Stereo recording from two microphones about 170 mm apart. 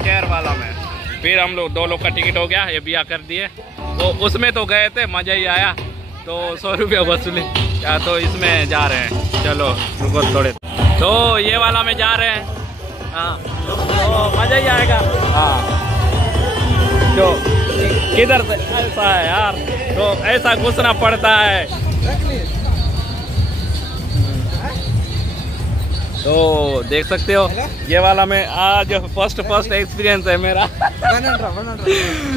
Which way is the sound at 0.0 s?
10° right (ahead or behind).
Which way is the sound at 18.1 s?
5° right (ahead or behind).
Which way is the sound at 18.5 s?
20° right (ahead or behind).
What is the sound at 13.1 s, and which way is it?
Speech, 15° left (ahead or behind).